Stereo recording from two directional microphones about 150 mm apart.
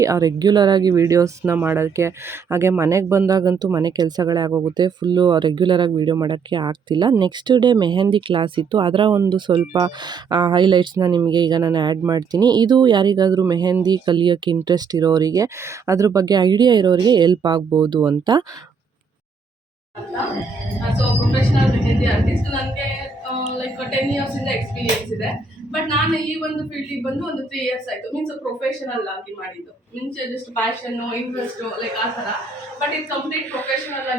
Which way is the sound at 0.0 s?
20° right (ahead or behind).